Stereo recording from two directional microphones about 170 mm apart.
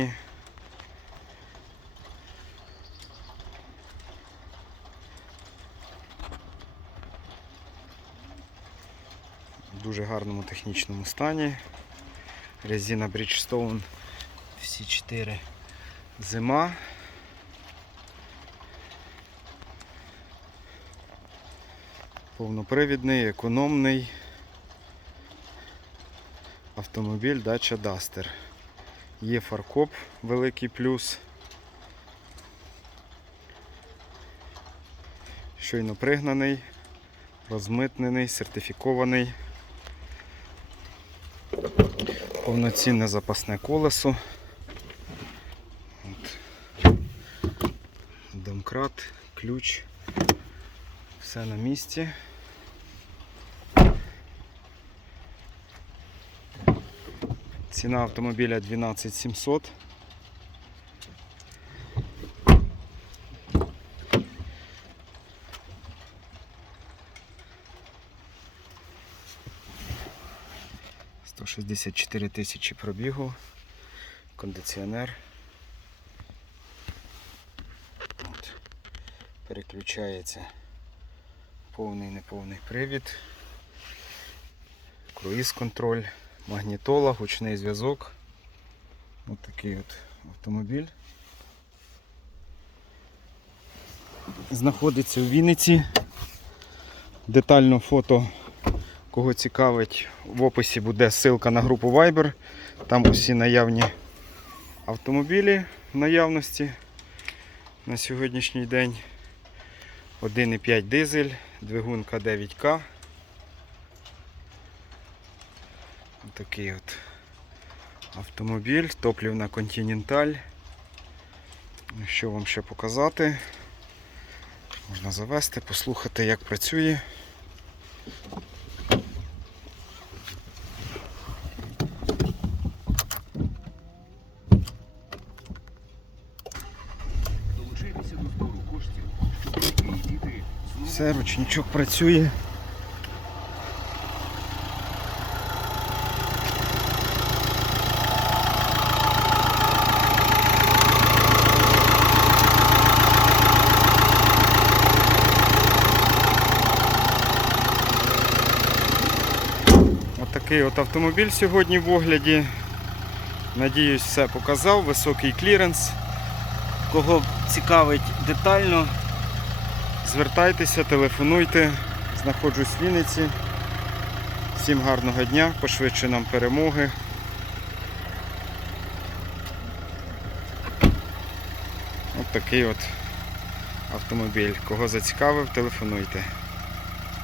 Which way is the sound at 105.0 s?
5° right (ahead or behind).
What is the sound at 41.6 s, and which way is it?
Vehicle, 30° right (ahead or behind).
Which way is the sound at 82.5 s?
20° right (ahead or behind).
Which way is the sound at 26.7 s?
20° right (ahead or behind).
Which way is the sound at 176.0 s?
Centre (ahead or behind).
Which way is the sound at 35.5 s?
20° right (ahead or behind).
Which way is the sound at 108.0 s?
Centre (ahead or behind).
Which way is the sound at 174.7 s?
20° right (ahead or behind).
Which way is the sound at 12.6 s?
10° right (ahead or behind).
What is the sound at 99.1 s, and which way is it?
Speech, 30° left (ahead or behind).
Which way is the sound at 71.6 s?
5° right (ahead or behind).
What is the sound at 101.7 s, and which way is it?
Speech, 10° right (ahead or behind).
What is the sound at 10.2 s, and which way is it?
Speech, 5° left (ahead or behind).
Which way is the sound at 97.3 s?
40° left (ahead or behind).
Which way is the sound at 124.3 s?
25° right (ahead or behind).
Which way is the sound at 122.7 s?
20° right (ahead or behind).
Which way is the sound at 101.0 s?
25° right (ahead or behind).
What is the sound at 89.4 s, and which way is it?
Speech, 40° left (ahead or behind).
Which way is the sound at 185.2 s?
5° left (ahead or behind).